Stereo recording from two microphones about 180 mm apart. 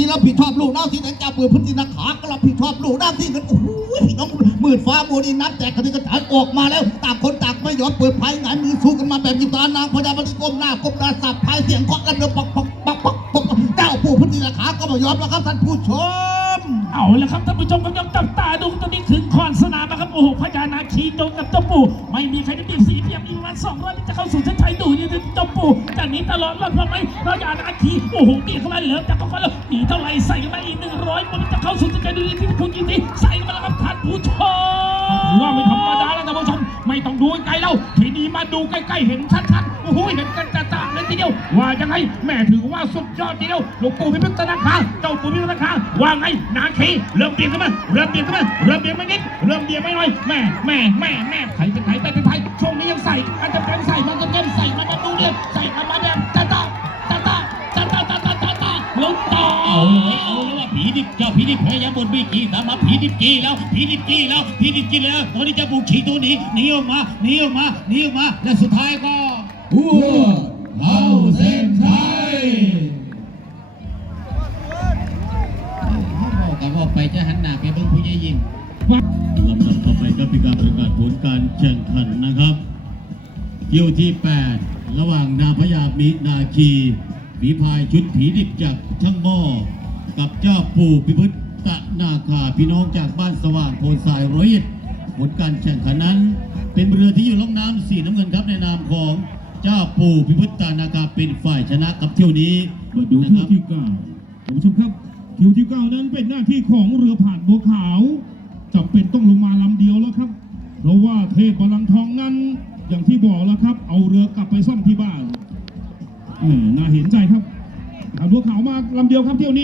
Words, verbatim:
รับผิดชอบลูกน้าที่แต่งจับมือพุทธินักขากรับผิดชอบลูกน้าที่เงินโอ้โหพี่น้องหมื่นฟ้าโมดินนัดแจกคดีกระจายออกมาแล้วต่างคนต่างไม่ยอมเปิดไพ่ไหนมือสู้กันมาแบบยิบตานางพญาบริกรมหน้ากบดาสับไพ่เสียงเคาะกันเดือดปักปักปักปักปักเจ้าปู่พุทธินักขาก็ไม่ยอมแล้วครับท่านผู้ชมเอาละครับท่านผู้ชมกำลังจับตาดูตัวนี้คือคอนสนามนะครับโอ้โหพญานาคีโจกับเจ้าปู่ไม่มีใครได้เปรียบสีเพียงมีประมาณสองร้อยที่จะเข้าสู่เส้นชัยดูนี่เจ้าปู่จากนี้ตลอดรอดพอไหมเราอย่านาคีโอ้โหตีเข้ามาเหลือจากก็แล้วหนีเท่าไรใส่มาอีกหนึ่งร้อยมันจะเข้าสู่เส้นชัยดูนี่ที่คุณยินดีใส่มาแล้วครับท่านผู้ชมว่าไม่ธรรมดาแล้วท่านผู้ชมไม่ต้องดูไกลแล้วทีนี้มาดูใกล้ๆเห็นชัดๆโอ้โหเห็นกันจ่าๆเลยทีเดียวว่ายังไงแม่ถือว่าสุดยอดทีเดียวหลวงปู่พิพิธนาคารเจ้าปู่พิพิธนาคารว่าไงนาคีเริ่มเบียดกันมาเริ่มเบียดกันมาเริ่มเบียดไม่นิดเริ่มเบียดไม่น้อยแม่แม่แม่แม่ไข่เป็นไข่เป็นไข่ช่วงนี้ยังใส่อาจจะเป็นใส่มันจะเต็มใส่มามาดูเนี่ยใส่มามาแบบจ้าจ้าจ้าจ้าจ้าจ้าจ้าจ้าจ้าจ้าลงต่อเอาเลยเอาเลยว่าผีดิบเจ้าผีดิบพยายามบนบีกีตามมาผีดิบกีแล้วผีดิบกีแล้วผีดิบกีแล้วตอนนี้จะบุกฉีตัวนี้หนีออกมาหนีออกมาหนีออกมาและสุดท้ายก็หัวเข้าเส้นชัยก็บอกไปจะหันหน้าไปเบิ่งผู้ใหญ่ยิ่งลำดับต่อไปก็เป็นการประกาศผลการแข่งขันนะครับคิวที่แปดระหว่างนางพญามินาคีฝีพายชุดผีดิบจากช่างหม้อกับเจ้าปู่พิพิธนาคาพี่น้องจากบ้านสว่างโพนสายร้อยเอ็ดผลการแข่งขันนั้นเป็นเรือที่อยู่ล่องน้ำสีน้ำเงินครับในนามของเจ้าปู่พิพิธนาคาเป็นฝ่ายชนะกับเที่ยวนี้มาดูคิวที่เก้าท่านผู้ชมครับคิวที่เก้านั้นเป็นหน้าที่ของเรือผ่านบัวขาวจำเป็นต้องลงมาลำเดียวแล้วครับเพราะว่าเทพบาลังทองนั้นอย่างที่บอกแล้วครับเอาเรือกลับไปซ่อมที่บ้านน่าเห็นใจครับผ่านบัวขาวมาลำเดียวครับเที่ยวนี้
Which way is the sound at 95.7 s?
50° right (ahead or behind).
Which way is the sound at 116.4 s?
50° right (ahead or behind).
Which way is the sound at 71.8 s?
55° right (ahead or behind).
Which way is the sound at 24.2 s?
20° left (ahead or behind).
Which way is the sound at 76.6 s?
55° right (ahead or behind).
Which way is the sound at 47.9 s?
Centre (ahead or behind).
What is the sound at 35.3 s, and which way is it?
Speech, 30° left (ahead or behind).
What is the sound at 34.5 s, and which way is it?
Music, 30° left (ahead or behind).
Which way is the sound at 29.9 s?
35° left (ahead or behind).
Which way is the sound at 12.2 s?
20° left (ahead or behind).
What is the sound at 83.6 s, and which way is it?
A man's voice, 50° right (ahead or behind).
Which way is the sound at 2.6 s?
20° left (ahead or behind).